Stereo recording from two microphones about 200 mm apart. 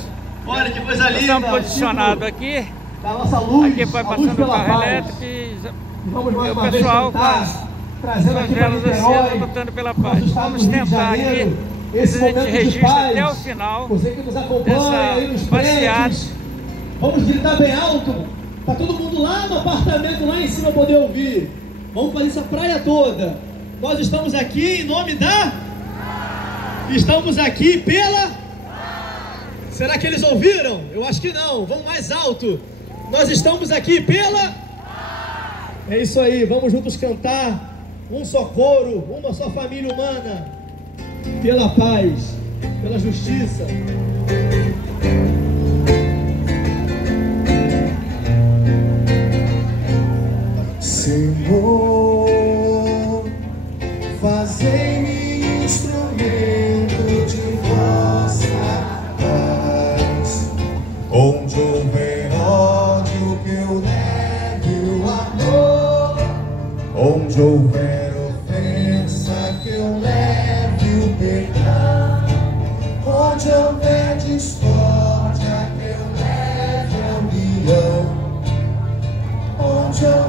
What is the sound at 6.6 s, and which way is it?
Speech, 5° right (ahead or behind).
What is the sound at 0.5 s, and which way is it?
A man's voice, 5° left (ahead or behind).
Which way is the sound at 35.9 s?
45° left (ahead or behind).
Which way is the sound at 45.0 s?
55° left (ahead or behind).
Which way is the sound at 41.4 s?
40° left (ahead or behind).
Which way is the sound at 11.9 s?
15° left (ahead or behind).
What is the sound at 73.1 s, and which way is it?
Music, 30° left (ahead or behind).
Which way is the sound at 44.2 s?
35° left (ahead or behind).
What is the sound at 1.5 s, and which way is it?
A man's voice, 5° right (ahead or behind).